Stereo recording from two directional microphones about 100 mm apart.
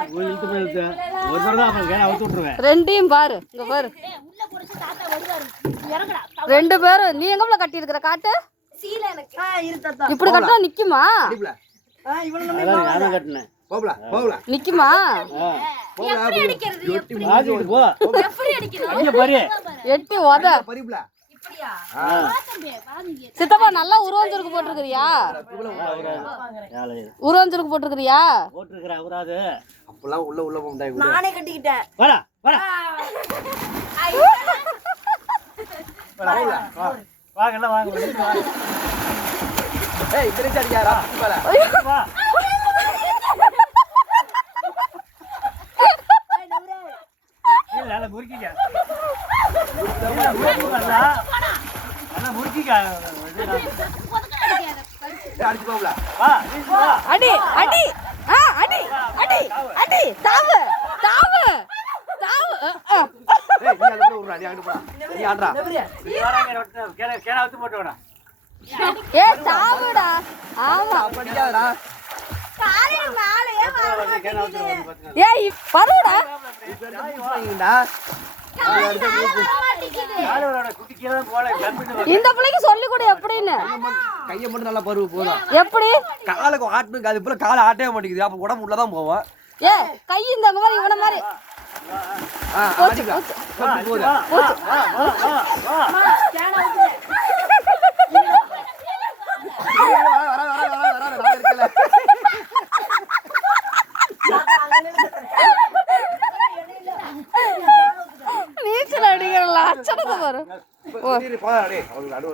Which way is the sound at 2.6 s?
35° left (ahead or behind).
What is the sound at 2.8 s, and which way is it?
Speech, 55° left (ahead or behind).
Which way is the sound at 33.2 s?
5° right (ahead or behind).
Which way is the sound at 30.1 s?
20° left (ahead or behind).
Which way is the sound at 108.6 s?
45° left (ahead or behind).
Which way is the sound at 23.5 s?
45° left (ahead or behind).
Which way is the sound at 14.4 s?
40° left (ahead or behind).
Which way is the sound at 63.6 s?
40° left (ahead or behind).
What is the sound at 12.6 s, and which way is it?
Speech, 40° left (ahead or behind).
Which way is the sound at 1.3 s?
90° left.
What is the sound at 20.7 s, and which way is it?
Speech, 20° left (ahead or behind).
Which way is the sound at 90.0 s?
35° left (ahead or behind).